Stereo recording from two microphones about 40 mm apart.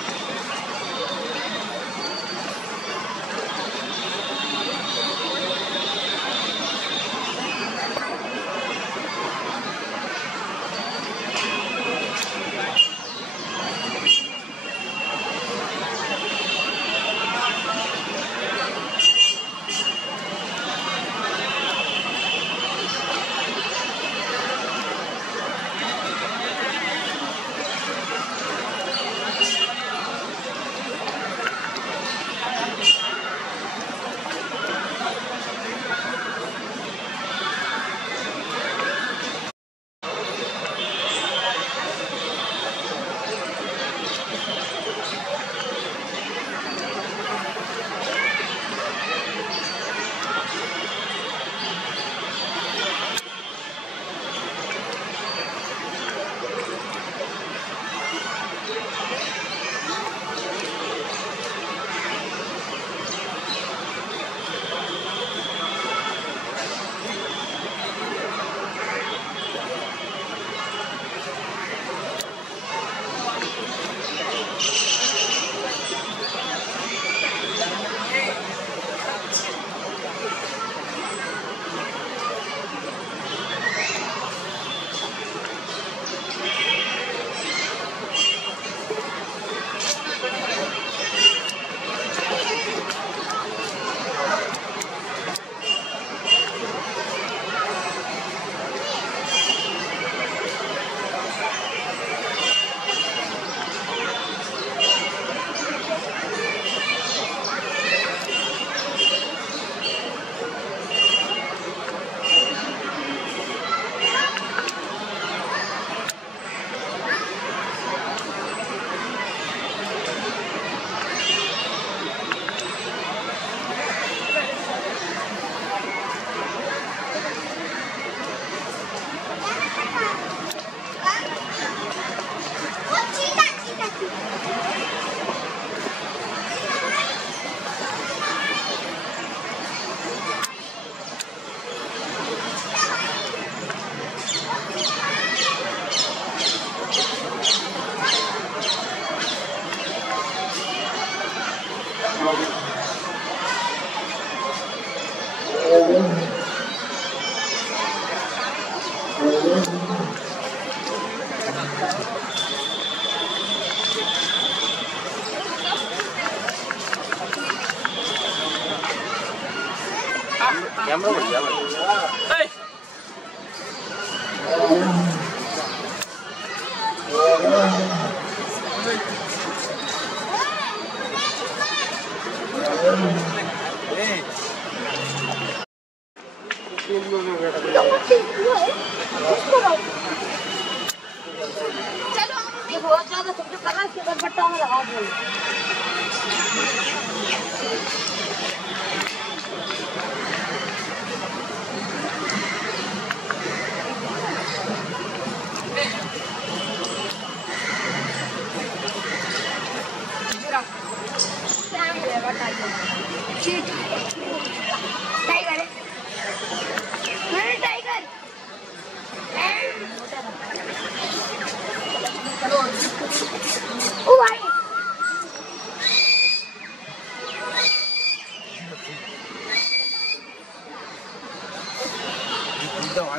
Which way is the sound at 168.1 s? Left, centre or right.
Centre.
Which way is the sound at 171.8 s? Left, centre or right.
Centre.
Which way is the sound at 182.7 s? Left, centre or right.
Centre.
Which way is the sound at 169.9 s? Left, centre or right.
Left.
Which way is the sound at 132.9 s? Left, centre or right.
Centre.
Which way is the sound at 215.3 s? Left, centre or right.
Right.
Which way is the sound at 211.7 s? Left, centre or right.
Right.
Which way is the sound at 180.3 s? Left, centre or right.
Left.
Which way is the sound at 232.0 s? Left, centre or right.
Centre.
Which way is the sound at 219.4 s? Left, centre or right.
Right.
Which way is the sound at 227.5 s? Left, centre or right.
Left.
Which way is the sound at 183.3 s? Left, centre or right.
Left.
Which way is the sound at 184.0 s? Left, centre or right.
Left.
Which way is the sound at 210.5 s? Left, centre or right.
Centre.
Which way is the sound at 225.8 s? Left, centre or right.
Left.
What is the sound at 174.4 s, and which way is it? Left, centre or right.
Roaring cats, centre.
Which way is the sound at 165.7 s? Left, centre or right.
Centre.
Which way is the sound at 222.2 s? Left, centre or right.
Centre.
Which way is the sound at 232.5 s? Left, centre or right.
Left.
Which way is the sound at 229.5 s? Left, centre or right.
Left.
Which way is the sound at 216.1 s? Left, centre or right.
Centre.